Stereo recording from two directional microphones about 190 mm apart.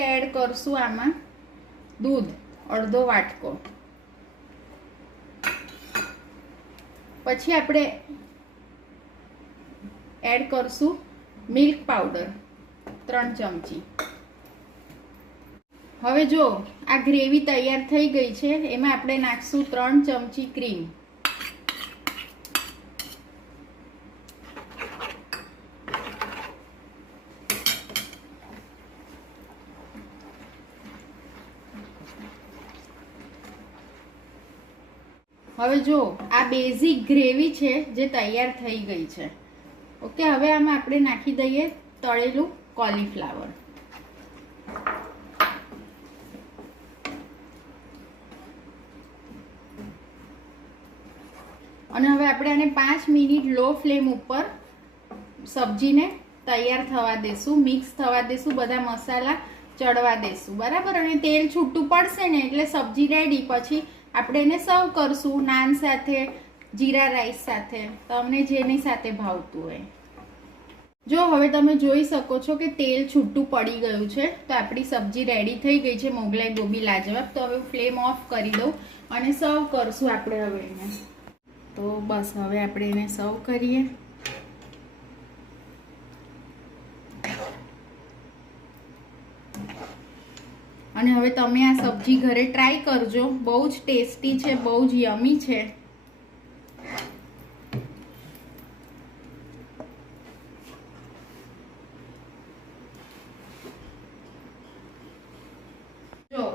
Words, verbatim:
Add કરશું આમાં દૂધ અડધો વાટકો. પછી આપણે એડ કરશું મિલ્ક પાવડર ત્રણ ચમચી. હવે જો આ ગ્રેવી તૈયાર થઈ ગઈ છે. એમાં આપણે નાખશું ત્રણ ચમચી ક્રીમ. હવે જો આ બેઝિક ગ્રેવી છે જે તૈયાર થઈ ગઈ છે. ઓકે, હવે આમાં આપણે નાખી દઈએ તળેલું કોલીફ્લાવર. અને હવે આપણે આને પાંચ મિનિટ લો ફ્લેમ ઉપર સબ્જીને તૈયાર થવા દેશું, મિક્સ થવા દેશું, બધા મસાલા ચડવા દેશું. બરાબર. અને તેલ છૂટું પડશે ને એટલે સબ્જી રેડી. પછી આપણે એને સર્વ કરશું નાન સાથે, જીરા રાઈસ સાથે, તમને જેની સાથે ભાવતું હોય. જો હવે તમે જોઈ શકો છો કે તેલ છૂટું પડી ગયું છે. તો આપણી સબ્જી રેડી થઈ ગઈ છે, મોગલાઈ ગોબી લાજવાબ. તો હવે ફ્લેમ ઓફ કરી દઉં અને સર્વ કરશું આપણે હવે એને. તો બસ હવે આપણે એને સર્વ કરીએ. અને હવે તમે આ સબ્જી ઘરે ટ્રાય કરજો. બહુ જ ટેસ્ટી છે, બહુ જ યમી છે.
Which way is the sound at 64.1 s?
25° right (ahead or behind).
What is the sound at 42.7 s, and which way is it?
A woman's voice, 30° right (ahead or behind).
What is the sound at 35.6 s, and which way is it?
A woman's voice, 25° right (ahead or behind).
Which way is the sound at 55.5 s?
30° right (ahead or behind).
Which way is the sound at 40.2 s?
25° right (ahead or behind).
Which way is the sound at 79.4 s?
30° right (ahead or behind).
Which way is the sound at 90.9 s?
55° left (ahead or behind).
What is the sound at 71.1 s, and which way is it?
A woman's voice, 20° right (ahead or behind).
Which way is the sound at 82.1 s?
60° left (ahead or behind).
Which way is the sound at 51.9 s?
25° right (ahead or behind).